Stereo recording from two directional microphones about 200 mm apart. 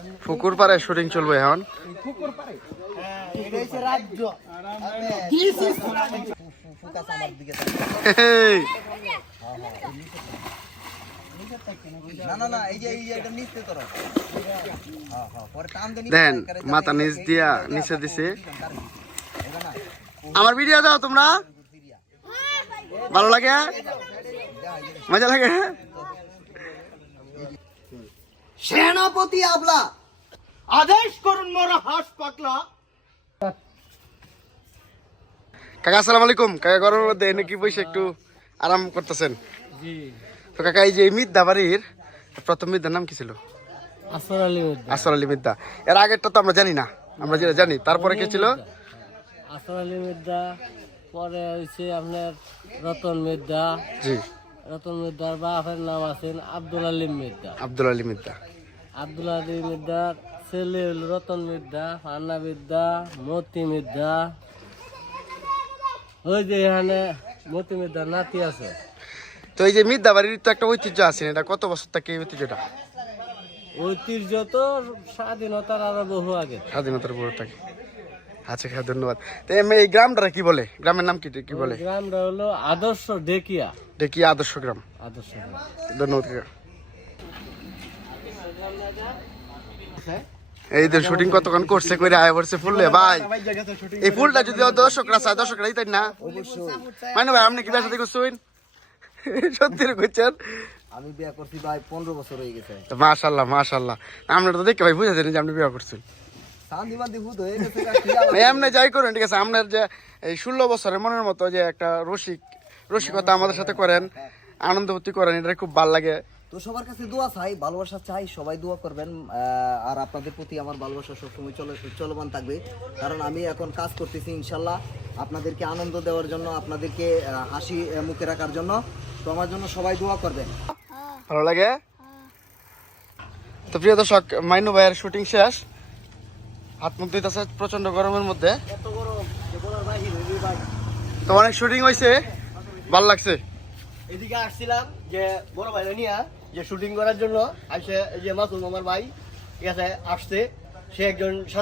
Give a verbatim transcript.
পুকুর পাড়ে শুটিং চলবে এখন। পুকুর পাড়ে এটা হচ্ছে রাজ্য দিস ইজ ফোকাস আমার দিকে না না না এই যে এই এটা নিচে তোরা হ্যাঁ হ্যাঁ পরে টান দেনি দেন মাথা নিচ দিয়া নিচে দিছে। আমার ভিডিও দাও তোমরা, ভালো লাগে মজা লাগে। সেনাপতি আবলা আদেশ করুন মোরা হাঁস পাকলা। কাকা আসসালামু আলাইকুম। কাকা গরমের মধ্যে এনে কি বসে একটু আরাম করতেছেন? জি। তো কাকা এই যে মিদ্দা বাড়ির প্রথম মিদ্দার নাম কি ছিল? আসর আলী মিদ্দা। আসর আলী মিদ্দা। এর আগেরটা তো আমরা জানি না, আমরা যেটা জানি। তারপরে কি ছিল? আসর আলী মিদ্দা, পরে হইছে আপনার রতন মিদ্দা। জি। রতন মিদ্দার বাপের নাম আছেন আব্দুল আলিম মিদ্দা। আব্দুল আলিম মিদ্দা। আব্দুল আলিম মিদ্দার ছেলে হল রতন মিদ্দা, ফান্না মিদ্দা, মতি মিদ্দা। ওই যে এখানে মতি মিদ্দার নাতি আছে। তো এই যে মিদ্দা বাড়ির তো একটা ঐতিহ্য আছে, এটা কত বছর থেকে এই ঐতিহ্যটা? ঐতিহ্য তো স্বাধীনতার আরো বহু আগে। স্বাধীনতার বহু থাকে। আচ্ছা হ্যাঁ ধন্যবাদ। তো এই গ্রামটা কি বলে? গ্রামের নাম কি কি বলে? গ্রামটা হলো আদর্শ ডেকিয়া। ডেকিয়া আদর্শ গ্রাম। আদর্শ গ্রাম। ধন্যবাদ। এই যে শুটিং কতক্ষণ করছে কইরা আয় পড়ছে ফুললে ভাই। এই ফুলটা যদি দর্শকরা চায় দর্শকরা দিতেন না অবশ্যই। মানে ভাই আপনি কি বিয়ে শাদী করছেন? সত্যি কইছেন? আমি বিয়ে করছি ভাই পনেরো বছর হয়ে গেছে। মাশাআল্লাহ মাশাআল্লাহ। আমরা তো দেখে ভাই বুঝা যায় যে আপনি বিয়ে করছেন। এমনি যাই করেন ঠিক আছে। আপনার যে এই ষোলো বছরের মনের মতো যে একটা রসিক রসিকতা আমাদের সাথে করেন, আনন্দ ভর্তি করেন, এটা খুব ভালো লাগে। তো সবার কাছে দোয়া চাই, ভালোবাসা চাই, সবাই দোয়া করবেন। আর আপনাদের প্রতি আমার ভালোবাসা সবসময় চলে চলমান থাকবে, কারণ আমি এখন কাজ করতেছি ইনশাল্লাহ আপনাদেরকে আনন্দ দেওয়ার জন্য, আপনাদেরকে হাসি মুখে রাখার জন্য। তো আমার জন্য সবাই দোয়া করবেন। ভালো লাগে। তো প্রিয় দর্শক, মাইনু ভাইয়ের শুটিং শেষ, হাত মুখ দিতেছে প্রচন্ড গরমের মধ্যে। তো অনেক শুটিং হয়েছে, ভালো লাগছে। এদিকে আসছিলাম যে বড় ভাই নিয়ে যে শুটিং করার জন্য আসে, যে মাসুম আমার ভাই ঠিক আছে আসছে, সে একজন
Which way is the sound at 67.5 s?
30° right (ahead or behind).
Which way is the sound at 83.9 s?
5° left (ahead or behind).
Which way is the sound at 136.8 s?
5° left (ahead or behind).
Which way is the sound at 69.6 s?
Centre (ahead or behind).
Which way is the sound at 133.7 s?
5° left (ahead or behind).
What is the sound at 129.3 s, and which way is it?
Speech, 30° left (ahead or behind).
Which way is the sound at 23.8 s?
50° left (ahead or behind).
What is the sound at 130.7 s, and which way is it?
Speech, 5° left (ahead or behind).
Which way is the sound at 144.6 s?
30° left (ahead or behind).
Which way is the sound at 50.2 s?
35° left (ahead or behind).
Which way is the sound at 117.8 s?
10° left (ahead or behind).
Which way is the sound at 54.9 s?
30° left (ahead or behind).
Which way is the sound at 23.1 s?
10° left (ahead or behind).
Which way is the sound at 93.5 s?
50° left (ahead or behind).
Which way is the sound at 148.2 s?
30° left (ahead or behind).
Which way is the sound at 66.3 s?
35° left (ahead or behind).